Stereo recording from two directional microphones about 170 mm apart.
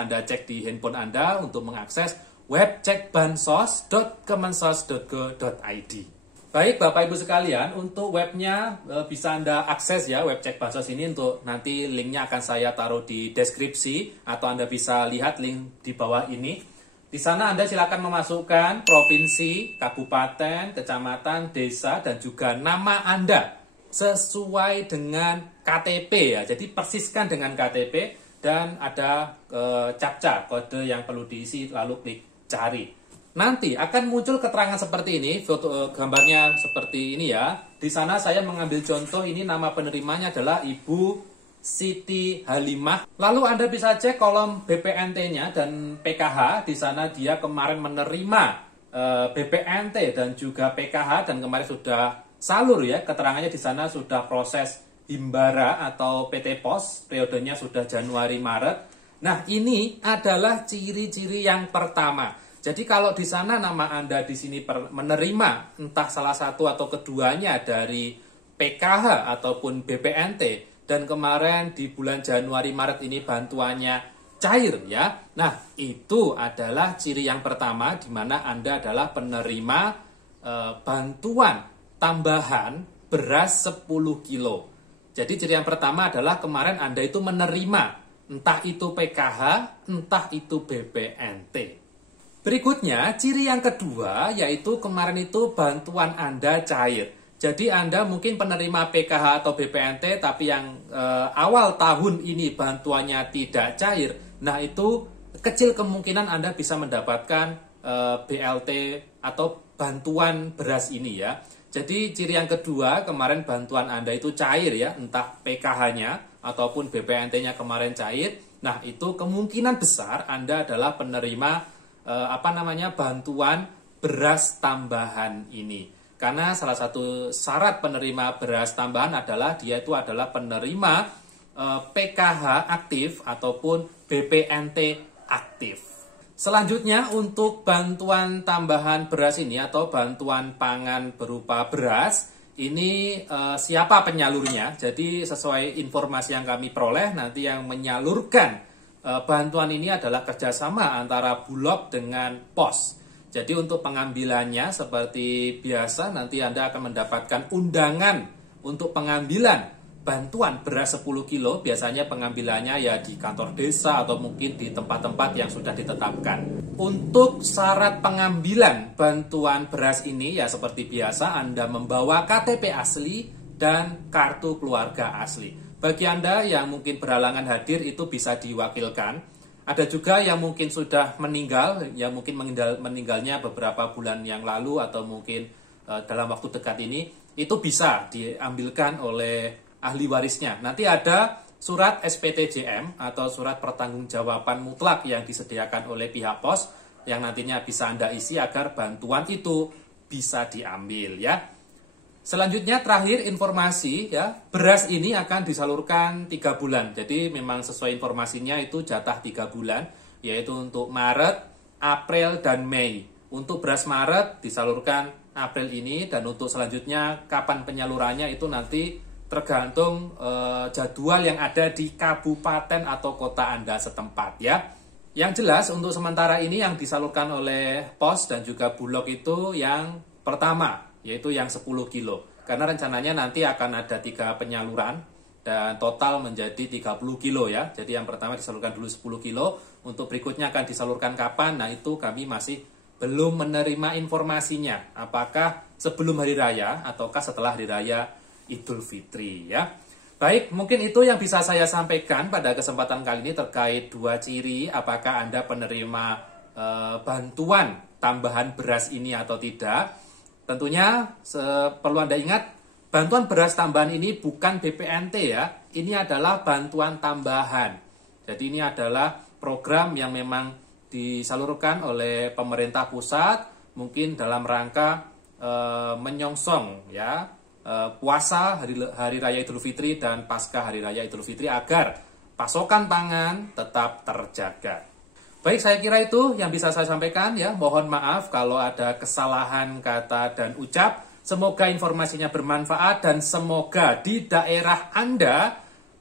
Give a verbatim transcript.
Anda cek di handphone Anda untuk mengakses web cek bansos dot kemensos dot go dot i d. Baik Bapak Ibu sekalian, untuk webnya e, bisa Anda akses ya, web cek bansos ini. Untuk nanti linknya akan saya taruh di deskripsi, atau Anda bisa lihat link di bawah ini. Di sana Anda silakan memasukkan provinsi, kabupaten, kecamatan, desa, dan juga nama Anda sesuai dengan K T P ya. Jadi persiskan dengan K T P, dan ada e, captcha, kode yang perlu diisi, lalu klik cari. Nanti akan muncul keterangan seperti ini, foto e, gambarnya seperti ini ya. Di sana saya mengambil contoh, ini nama penerimanya adalah Ibu Siti Halimah. Lalu Anda bisa cek kolom B P N T-nya dan P K H. Di sana dia kemarin menerima e, B P N T dan juga P K H, dan kemarin sudah salur ya. Keterangannya di sana sudah proses Himbara atau P T Pos, periodenya sudah Januari Maret. Nah, ini adalah ciri-ciri yang pertama. Jadi kalau di sana nama Anda di sini menerima entah salah satu atau keduanya dari P K H ataupun B P N T, dan kemarin di bulan Januari Maret ini bantuannya cair ya. Nah, itu adalah ciri yang pertama, di mana Anda adalah penerima e, bantuan tambahan beras sepuluh kilo. Jadi ciri yang pertama adalah kemarin Anda itu menerima, entah itu P K H, entah itu B P N T. Berikutnya, ciri yang kedua, yaitu kemarin itu bantuan Anda cair. Jadi Anda mungkin penerima P K H atau B P N T, tapi yang e, awal tahun ini bantuannya tidak cair. Nah, itu kecil kemungkinan Anda bisa mendapatkan e, B L T atau bantuan beras ini ya. Jadi ciri yang kedua, kemarin bantuan Anda itu cair ya, entah P K H-nya ataupun B P N T-nya kemarin cair. Nah, itu kemungkinan besar Anda adalah penerima eh, apa namanya bantuan beras tambahan ini. Karena salah satu syarat penerima beras tambahan adalah dia itu adalah penerima eh, P K H aktif ataupun B P N T aktif. Selanjutnya, untuk bantuan tambahan beras ini atau bantuan pangan berupa beras, ini e, siapa penyalurnya? Jadi sesuai informasi yang kami peroleh, nanti yang menyalurkan e, bantuan ini adalah kerjasama antara Bulog dengan Pos. Jadi untuk pengambilannya seperti biasa, nanti Anda akan mendapatkan undangan untuk pengambilan bantuan beras sepuluh kilo. Biasanya pengambilannya ya di kantor desa atau mungkin di tempat-tempat yang sudah ditetapkan. Untuk syarat pengambilan bantuan beras ini ya seperti biasa, Anda membawa K T P asli dan kartu keluarga asli. Bagi Anda yang mungkin berhalangan hadir, itu bisa diwakilkan. Ada juga yang mungkin sudah meninggal, yang mungkin meninggal, meninggalnya beberapa bulan yang lalu atau mungkin uh, dalam waktu dekat ini, itu bisa diambilkan oleh ahli warisnya. Nanti ada surat S P T J M atau surat pertanggungjawaban mutlak yang disediakan oleh pihak pos, yang nantinya bisa Anda isi agar bantuan itu bisa diambil ya. Selanjutnya, terakhir informasi ya, beras ini akan disalurkan tiga bulan. Jadi memang sesuai informasinya itu jatah tiga bulan, yaitu untuk Maret, April, dan Mei. Untuk beras Maret disalurkan April ini, dan untuk selanjutnya kapan penyalurannya itu nanti tergantung eh, jadwal yang ada di kabupaten atau kota Anda setempat ya. Yang jelas untuk sementara ini yang disalurkan oleh Pos dan juga Bulog itu yang pertama, yaitu yang sepuluh kilo. Karena rencananya nanti akan ada tiga penyaluran dan total menjadi tiga puluh kilo ya. Jadi yang pertama disalurkan dulu sepuluh kilo, untuk berikutnya akan disalurkan kapan? Nah, itu kami masih belum menerima informasinya. Apakah sebelum hari raya ataukah setelah hari raya Idul Fitri ya. Baik, mungkin itu yang bisa saya sampaikan pada kesempatan kali ini terkait dua ciri apakah Anda penerima e, bantuan tambahan beras ini atau tidak. Tentunya perlu Anda ingat, bantuan beras tambahan ini bukan B P N T ya. Ini adalah bantuan tambahan. Jadi ini adalah program yang memang disalurkan oleh pemerintah pusat, mungkin dalam rangka e, menyongsong ya puasa hari, hari raya Idul Fitri dan pasca hari raya Idul Fitri agar pasokan pangan tetap terjaga. Baik, saya kira itu yang bisa saya sampaikan ya. Mohon maaf kalau ada kesalahan kata dan ucap. Semoga informasinya bermanfaat dan semoga di daerah Anda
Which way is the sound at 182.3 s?
20° right (ahead or behind).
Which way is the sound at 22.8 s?
20° right (ahead or behind).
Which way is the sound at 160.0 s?
20° right (ahead or behind).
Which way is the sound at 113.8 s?
20° right (ahead or behind).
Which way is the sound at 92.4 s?
20° right (ahead or behind).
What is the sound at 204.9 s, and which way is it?
A man's voice, 20° right (ahead or behind).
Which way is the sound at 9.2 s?
20° right (ahead or behind).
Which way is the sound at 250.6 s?
15° right (ahead or behind).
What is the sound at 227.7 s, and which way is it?
Speech, 20° right (ahead or behind).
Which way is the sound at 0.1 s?
20° right (ahead or behind).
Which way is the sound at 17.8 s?
10° right (ahead or behind).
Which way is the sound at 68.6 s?
20° right (ahead or behind).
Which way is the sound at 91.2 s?
20° right (ahead or behind).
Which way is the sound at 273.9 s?
20° right (ahead or behind).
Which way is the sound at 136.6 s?
20° right (ahead or behind).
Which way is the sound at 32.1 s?
15° right (ahead or behind).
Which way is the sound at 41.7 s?
20° right (ahead or behind).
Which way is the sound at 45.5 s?
15° right (ahead or behind).